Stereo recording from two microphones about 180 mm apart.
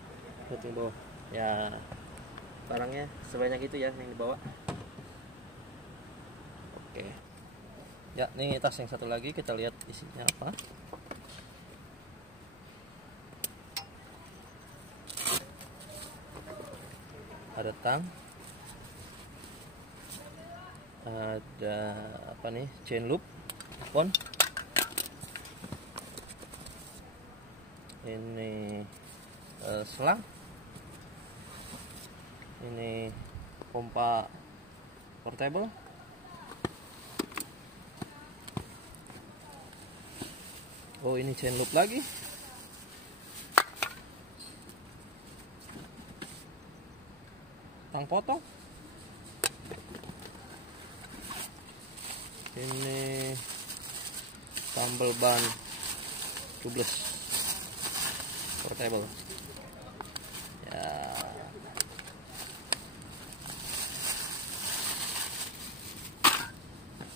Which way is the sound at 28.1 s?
60° right (ahead or behind).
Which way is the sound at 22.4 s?
60° right (ahead or behind).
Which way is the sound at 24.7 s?
15° left (ahead or behind).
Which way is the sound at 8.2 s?
60° right (ahead or behind).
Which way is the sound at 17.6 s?
55° right (ahead or behind).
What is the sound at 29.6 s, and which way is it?
Speech, 70° right (ahead or behind).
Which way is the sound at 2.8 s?
65° right (ahead or behind).